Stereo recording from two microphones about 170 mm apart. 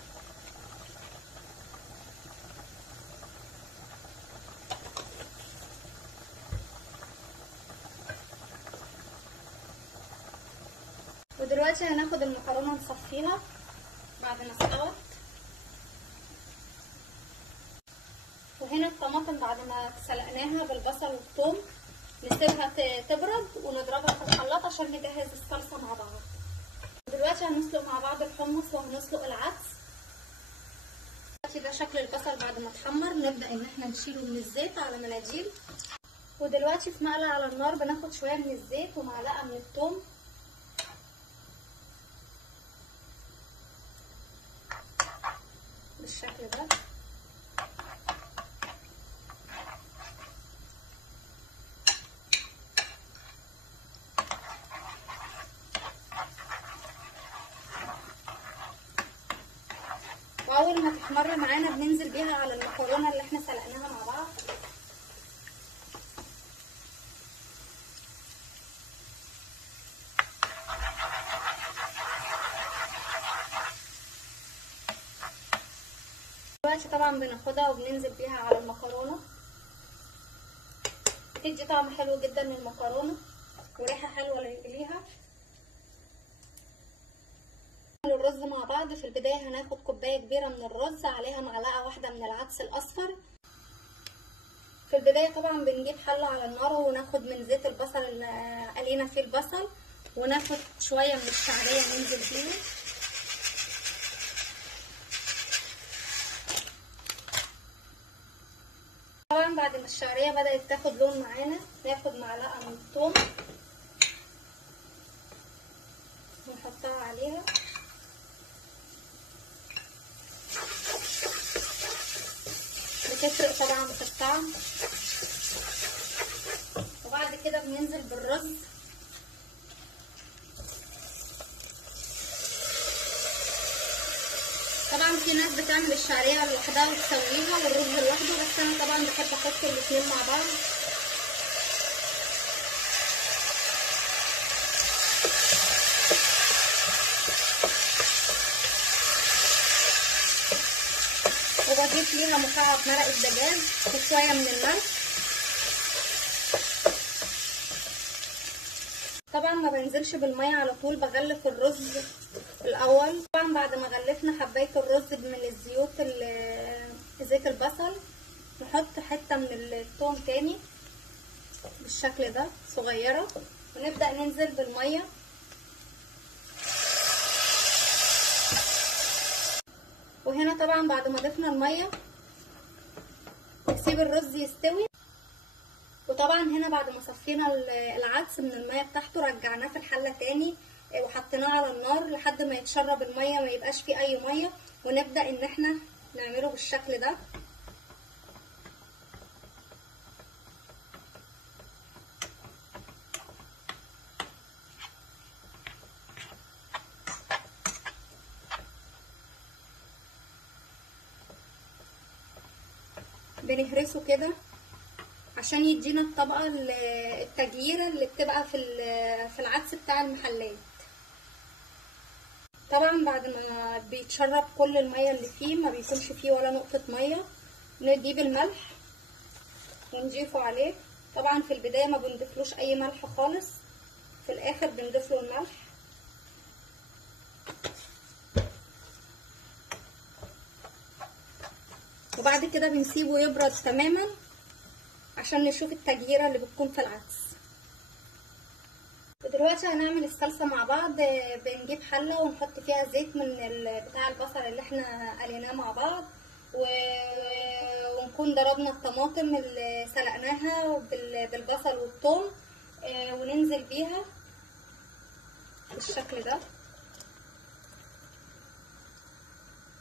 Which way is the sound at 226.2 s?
60° right (ahead or behind).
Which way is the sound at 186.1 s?
40° right (ahead or behind).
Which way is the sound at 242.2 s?
70° right (ahead or behind).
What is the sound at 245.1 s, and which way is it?
A woman's voice, 60° right (ahead or behind).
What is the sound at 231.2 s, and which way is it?
A woman's voice, 50° right (ahead or behind).